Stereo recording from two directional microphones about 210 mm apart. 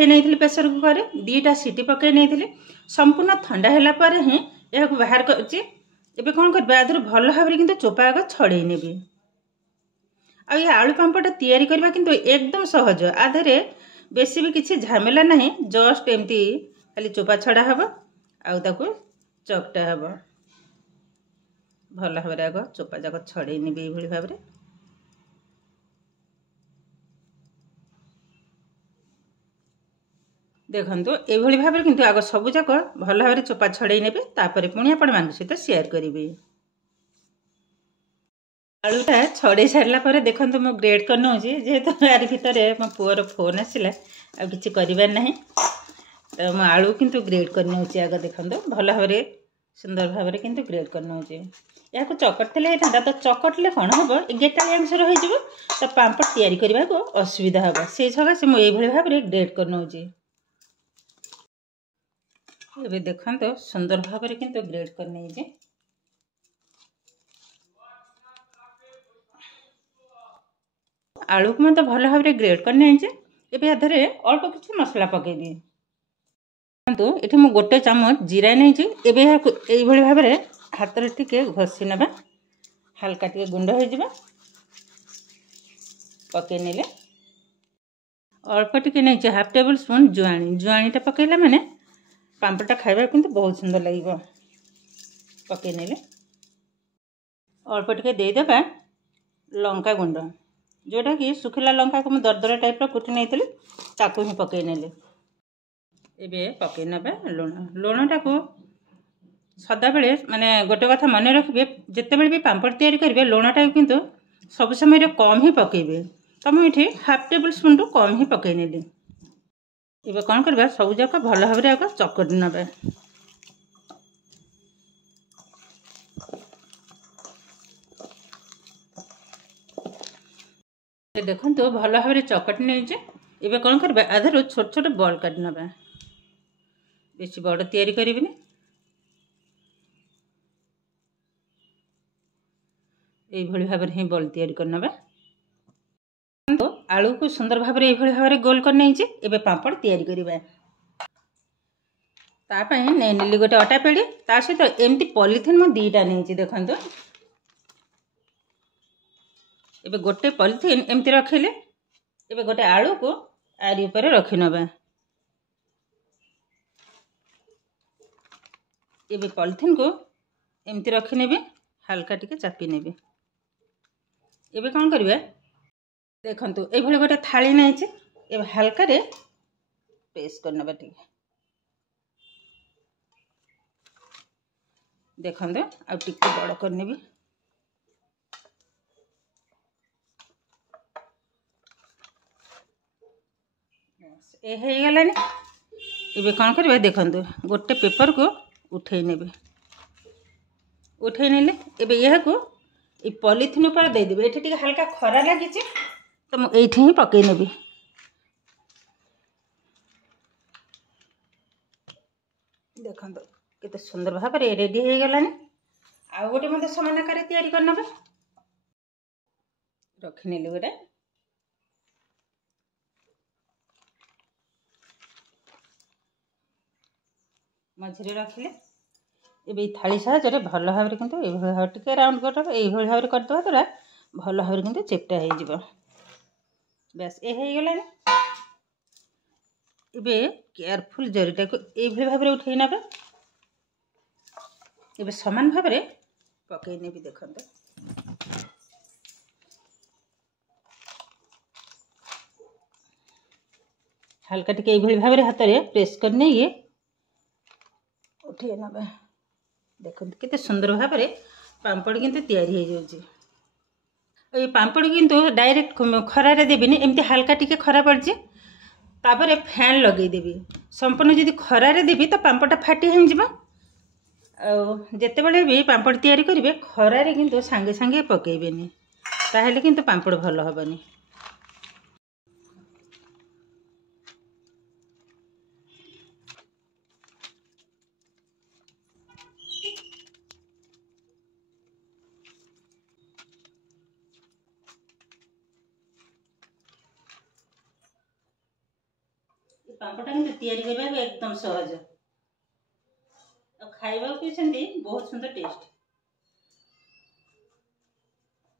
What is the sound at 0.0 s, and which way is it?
A woman's voice, 45° right (ahead or behind).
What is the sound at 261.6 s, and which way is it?
A woman's voice, 50° right (ahead or behind).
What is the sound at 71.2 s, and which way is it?
A woman's voice, 40° right (ahead or behind).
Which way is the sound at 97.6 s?
25° right (ahead or behind).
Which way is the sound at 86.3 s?
35° right (ahead or behind).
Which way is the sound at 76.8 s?
40° right (ahead or behind).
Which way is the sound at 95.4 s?
35° right (ahead or behind).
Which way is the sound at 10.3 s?
45° right (ahead or behind).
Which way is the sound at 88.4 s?
45° right (ahead or behind).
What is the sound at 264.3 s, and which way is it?
Speech, 45° right (ahead or behind).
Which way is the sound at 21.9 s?
45° right (ahead or behind).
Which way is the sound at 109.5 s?
45° right (ahead or behind).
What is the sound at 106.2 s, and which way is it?
Speech, 50° right (ahead or behind).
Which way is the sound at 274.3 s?
40° right (ahead or behind).